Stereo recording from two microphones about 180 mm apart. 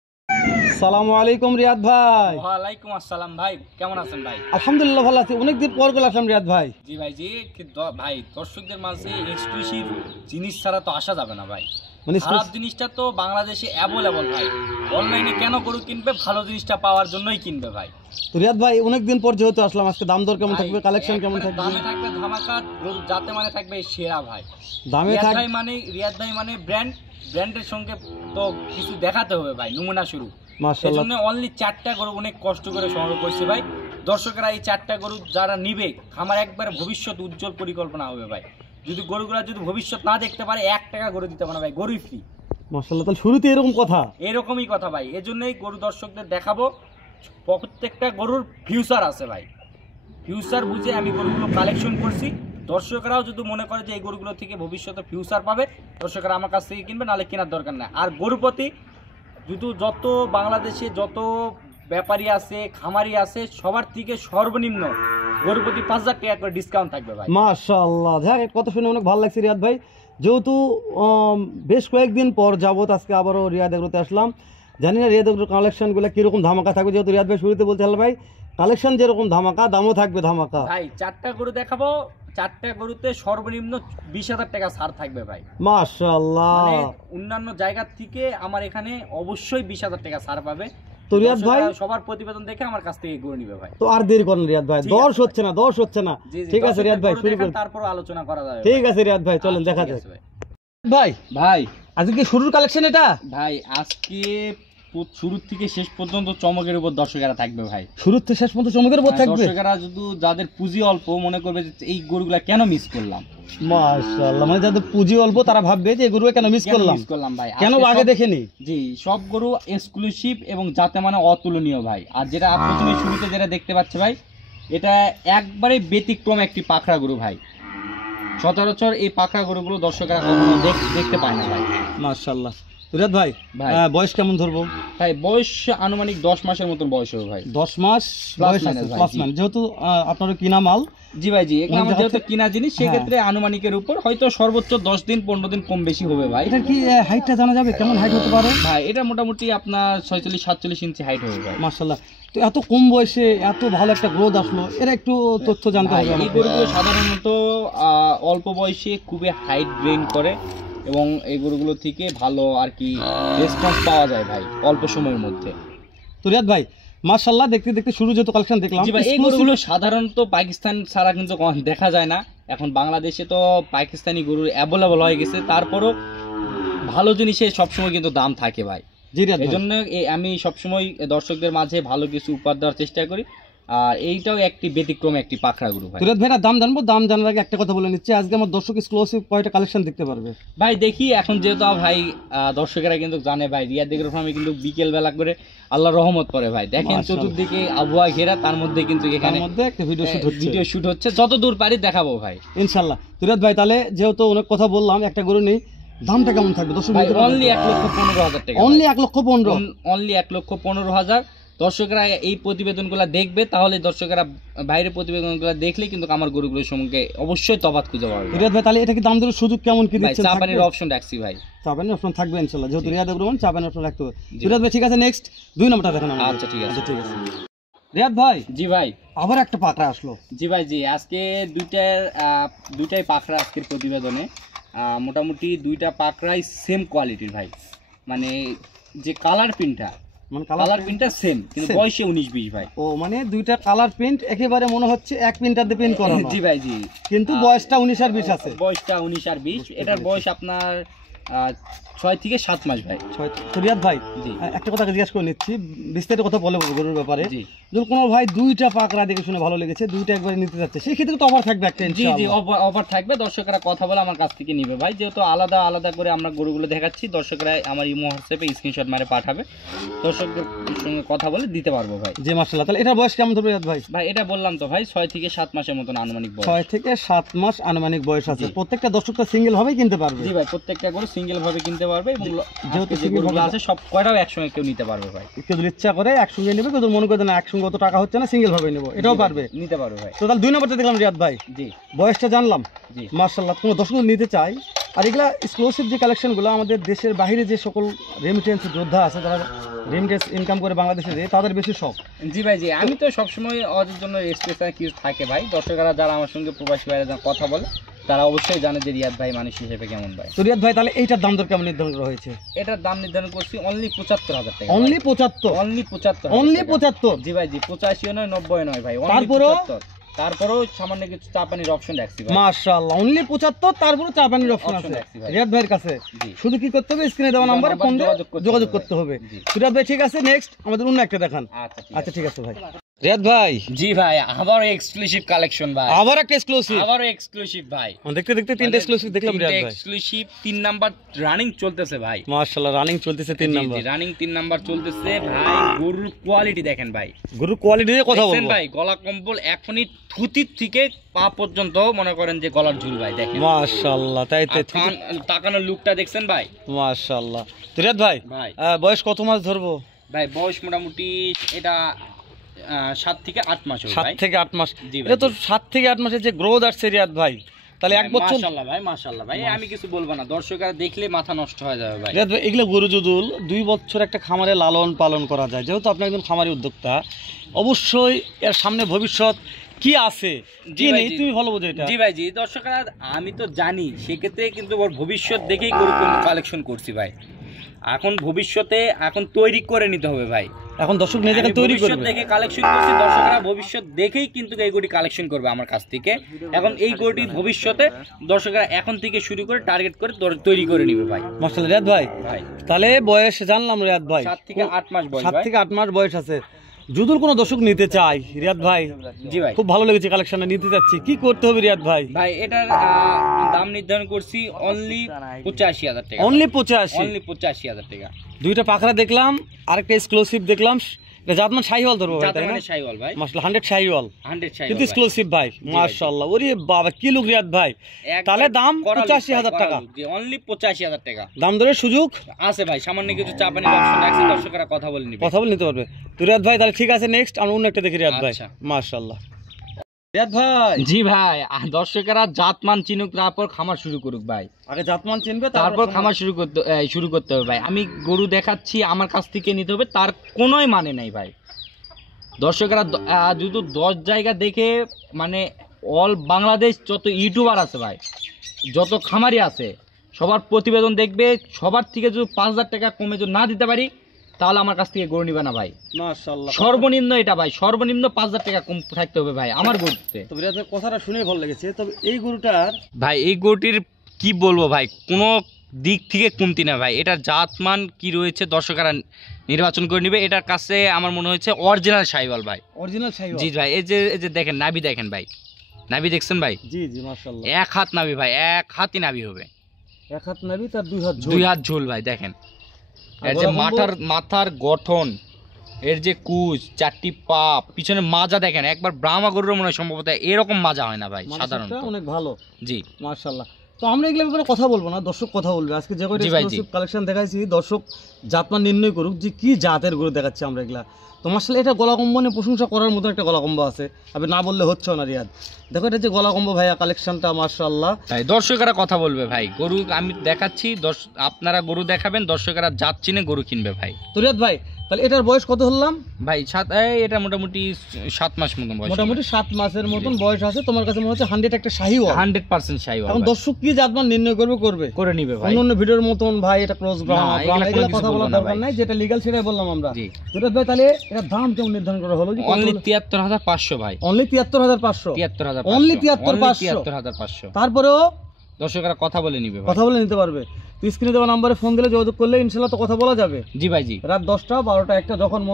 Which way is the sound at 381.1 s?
65° right (ahead or behind).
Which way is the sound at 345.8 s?
75° right (ahead or behind).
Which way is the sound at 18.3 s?
45° left (ahead or behind).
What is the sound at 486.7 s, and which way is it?
Speech, 40° left (ahead or behind).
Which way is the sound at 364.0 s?
55° right (ahead or behind).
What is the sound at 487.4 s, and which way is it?
Speech, 10° right (ahead or behind).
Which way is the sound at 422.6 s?
85° right.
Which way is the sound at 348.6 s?
80° right.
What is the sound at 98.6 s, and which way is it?
A man's voice, 45° left (ahead or behind).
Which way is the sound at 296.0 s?
30° left (ahead or behind).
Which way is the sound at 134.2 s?
40° left (ahead or behind).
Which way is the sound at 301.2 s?
40° left (ahead or behind).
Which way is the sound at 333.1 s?
60° right (ahead or behind).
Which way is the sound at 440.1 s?
45° left (ahead or behind).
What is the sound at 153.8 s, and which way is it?
Speech, 50° left (ahead or behind).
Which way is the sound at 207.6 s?
5° right (ahead or behind).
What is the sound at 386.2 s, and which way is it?
A man's voice, 90° right.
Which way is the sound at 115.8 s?
50° left (ahead or behind).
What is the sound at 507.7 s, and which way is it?
A man's voice, 30° left (ahead or behind).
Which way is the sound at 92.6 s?
30° right (ahead or behind).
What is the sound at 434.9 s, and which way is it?
A man's voice, 80° right.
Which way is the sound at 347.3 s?
50° right (ahead or behind).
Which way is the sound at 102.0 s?
25° left (ahead or behind).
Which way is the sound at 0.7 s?
45° left (ahead or behind).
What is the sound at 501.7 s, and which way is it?
A man's voice, 30° left (ahead or behind).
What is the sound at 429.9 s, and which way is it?
Speech, 90° right.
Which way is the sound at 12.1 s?
45° left (ahead or behind).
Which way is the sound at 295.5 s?
50° left (ahead or behind).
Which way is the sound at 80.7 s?
30° right (ahead or behind).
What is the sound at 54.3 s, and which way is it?
A man's voice, 30° right (ahead or behind).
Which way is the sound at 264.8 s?
35° left (ahead or behind).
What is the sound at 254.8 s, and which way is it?
Speech, 40° left (ahead or behind).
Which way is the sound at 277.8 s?
40° left (ahead or behind).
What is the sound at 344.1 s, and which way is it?
Speech, 80° right.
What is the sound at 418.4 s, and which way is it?
A man's voice, 60° right (ahead or behind).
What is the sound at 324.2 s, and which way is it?
Speech, 40° left (ahead or behind).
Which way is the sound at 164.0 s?
30° left (ahead or behind).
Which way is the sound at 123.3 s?
40° left (ahead or behind).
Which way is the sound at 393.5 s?
90° right.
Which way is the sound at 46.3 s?
30° right (ahead or behind).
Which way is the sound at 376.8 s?
35° right (ahead or behind).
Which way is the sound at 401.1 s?
65° right (ahead or behind).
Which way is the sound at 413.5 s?
90° right.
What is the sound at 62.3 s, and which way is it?
Speech, 30° right (ahead or behind).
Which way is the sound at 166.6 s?
30° left (ahead or behind).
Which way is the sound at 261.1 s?
30° left (ahead or behind).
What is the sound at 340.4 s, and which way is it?
A man's voice, 75° right (ahead or behind).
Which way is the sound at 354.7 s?
75° right (ahead or behind).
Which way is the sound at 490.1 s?
25° left (ahead or behind).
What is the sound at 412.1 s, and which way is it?
Speech, 90° right.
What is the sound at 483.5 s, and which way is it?
Speech, 10° right (ahead or behind).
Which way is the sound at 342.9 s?
30° right (ahead or behind).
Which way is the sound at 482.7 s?
45° left (ahead or behind).